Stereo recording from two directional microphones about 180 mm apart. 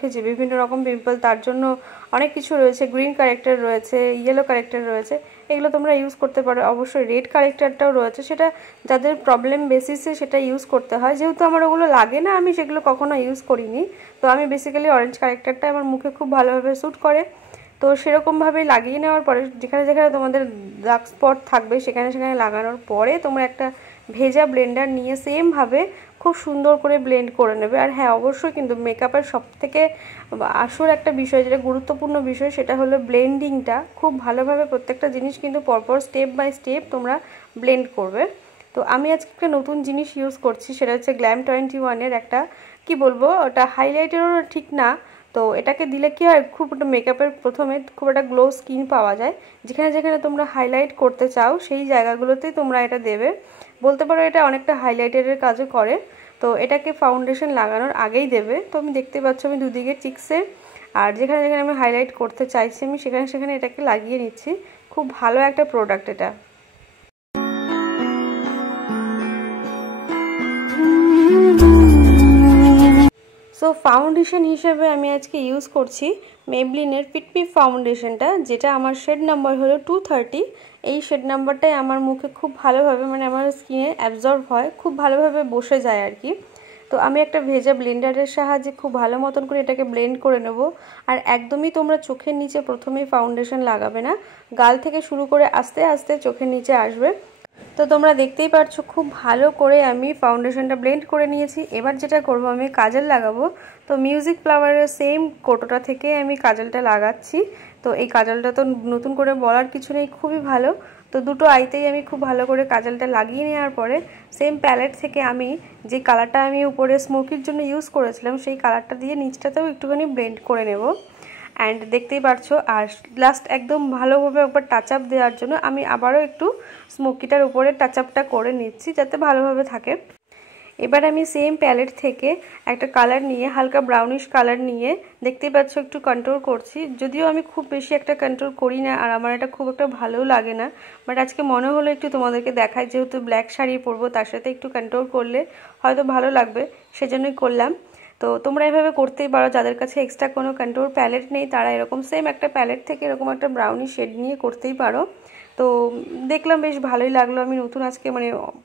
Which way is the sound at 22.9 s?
15° right (ahead or behind).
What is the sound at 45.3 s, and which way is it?
A woman's voice, 20° right (ahead or behind).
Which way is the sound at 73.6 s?
25° right (ahead or behind).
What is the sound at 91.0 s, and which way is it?
Speech, 20° right (ahead or behind).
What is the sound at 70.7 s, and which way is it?
Music, centre (ahead or behind).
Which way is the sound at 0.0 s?
20° right (ahead or behind).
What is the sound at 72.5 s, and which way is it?
Music, centre (ahead or behind).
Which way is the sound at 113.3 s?
15° right (ahead or behind).